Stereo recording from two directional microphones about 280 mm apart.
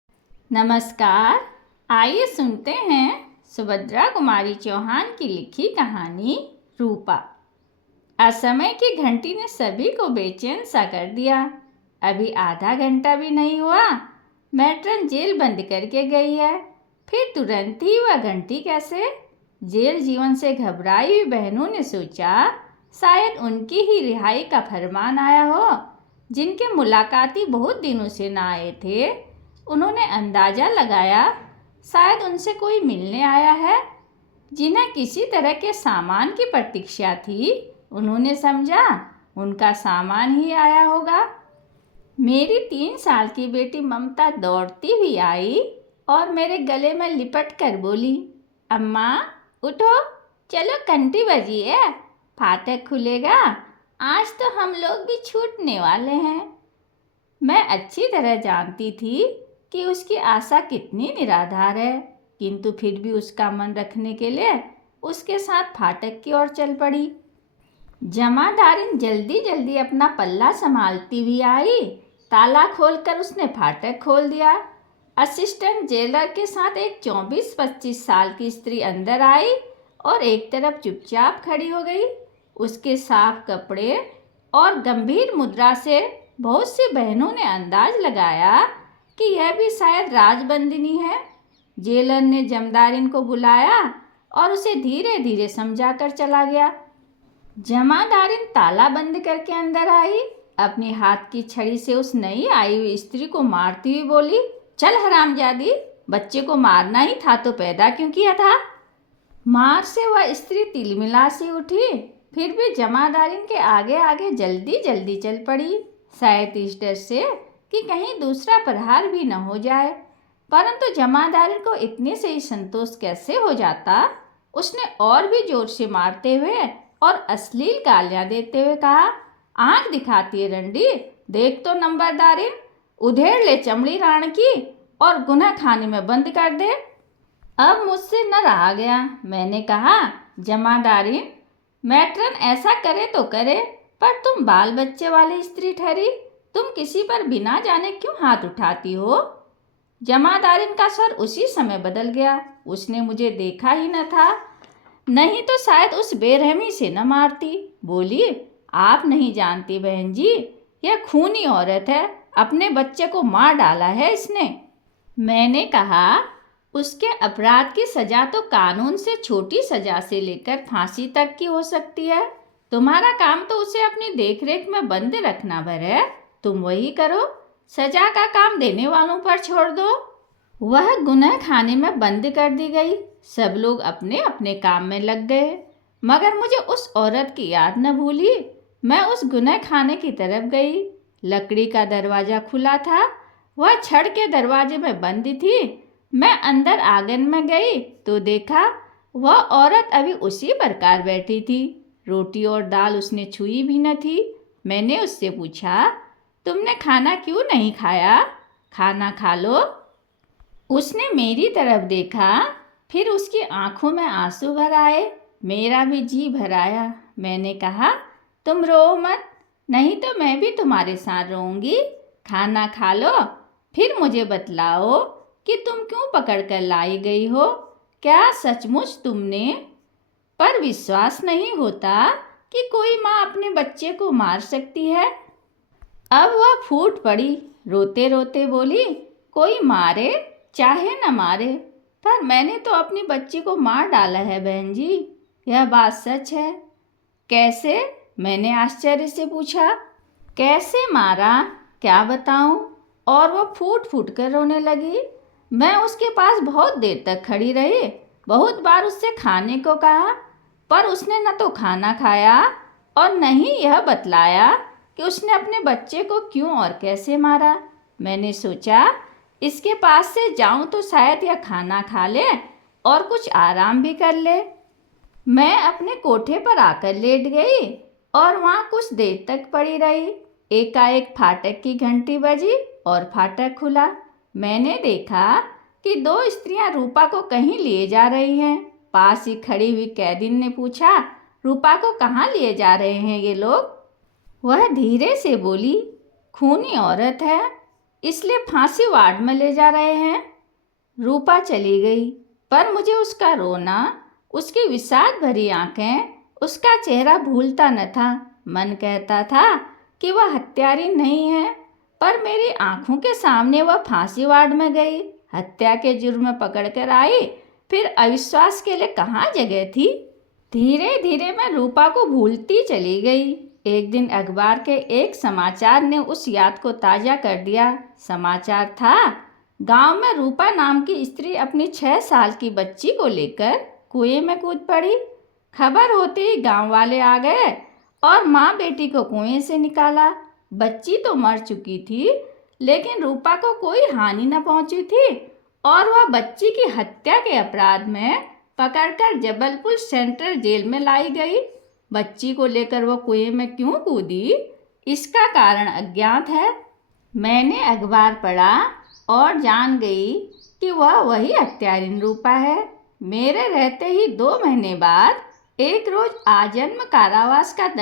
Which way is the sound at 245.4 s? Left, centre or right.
Left.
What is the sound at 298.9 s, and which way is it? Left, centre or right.
A woman's voice, left.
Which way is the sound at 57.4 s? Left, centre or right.
Left.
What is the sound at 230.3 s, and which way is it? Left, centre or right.
A woman's voice, left.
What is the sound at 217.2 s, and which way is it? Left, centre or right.
A woman's voice, left.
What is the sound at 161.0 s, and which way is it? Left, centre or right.
Speech, left.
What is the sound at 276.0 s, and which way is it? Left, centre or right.
A woman's voice, left.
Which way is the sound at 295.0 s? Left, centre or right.
Left.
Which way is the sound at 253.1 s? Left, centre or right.
Left.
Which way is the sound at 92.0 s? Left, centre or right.
Left.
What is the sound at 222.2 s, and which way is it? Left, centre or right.
A woman's voice, left.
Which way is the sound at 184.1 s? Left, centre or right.
Left.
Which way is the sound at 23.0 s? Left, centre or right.
Left.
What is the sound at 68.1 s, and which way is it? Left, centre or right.
A woman's voice, left.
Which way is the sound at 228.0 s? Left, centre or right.
Left.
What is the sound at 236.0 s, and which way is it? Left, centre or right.
Speech, left.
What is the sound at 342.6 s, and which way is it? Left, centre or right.
A woman's voice, left.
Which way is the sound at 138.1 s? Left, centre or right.
Left.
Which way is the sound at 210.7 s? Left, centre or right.
Left.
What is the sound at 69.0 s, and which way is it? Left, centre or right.
A woman's voice, left.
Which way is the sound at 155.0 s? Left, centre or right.
Left.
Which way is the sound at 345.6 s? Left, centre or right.
Left.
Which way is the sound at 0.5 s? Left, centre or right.
Left.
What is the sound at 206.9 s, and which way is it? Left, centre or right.
A woman's voice, left.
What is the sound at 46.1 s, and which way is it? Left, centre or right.
A woman's voice, left.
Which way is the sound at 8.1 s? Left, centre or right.
Left.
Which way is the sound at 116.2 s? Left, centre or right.
Left.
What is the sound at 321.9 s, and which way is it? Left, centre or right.
A woman's voice, left.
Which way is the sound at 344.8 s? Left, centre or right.
Left.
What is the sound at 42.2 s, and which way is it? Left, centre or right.
A woman's voice, left.